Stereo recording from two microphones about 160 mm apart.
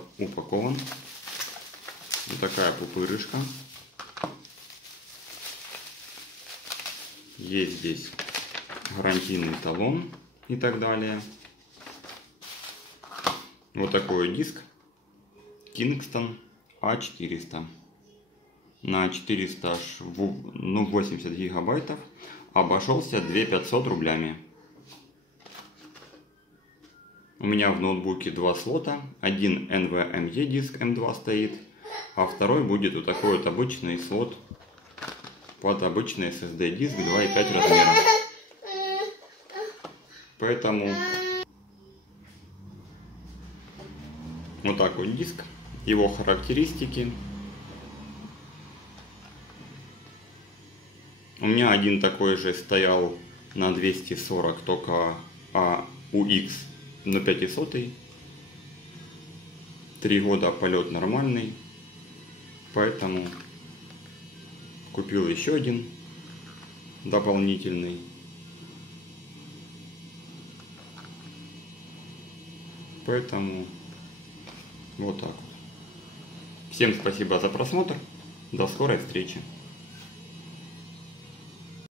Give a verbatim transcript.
упакован. Вот такая пупырышка. Есть здесь гарантийный талон и так далее. Вот такой диск Kingston А четыреста на четыреста восемьдесят гигабайтов, обошелся две тысячи пятьсот рублями. У меня в ноутбуке два слота, один эн ви эм и диск эм два стоит, а второй будет вот такой вот обычный слот под обычный эс эс ди диск два и пять размера. Поэтому вот так вот диск, его характеристики. У меня один такой же стоял на двести сорок, только а у икс на пятьсот. Три года полет нормальный, поэтому купил еще один дополнительный. Поэтому вот так вот. Всем спасибо за просмотр. До скорой встречи.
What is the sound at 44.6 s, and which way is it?
Speech, 60° left (ahead or behind).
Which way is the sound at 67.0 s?
60° left (ahead or behind).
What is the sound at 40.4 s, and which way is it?
Speech, 55° left (ahead or behind).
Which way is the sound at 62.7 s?
60° left (ahead or behind).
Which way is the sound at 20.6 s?
55° left (ahead or behind).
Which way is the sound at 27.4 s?
60° left (ahead or behind).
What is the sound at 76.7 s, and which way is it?
Speech, 50° left (ahead or behind).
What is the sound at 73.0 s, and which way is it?
Speech, 60° left (ahead or behind).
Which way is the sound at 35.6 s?
55° left (ahead or behind).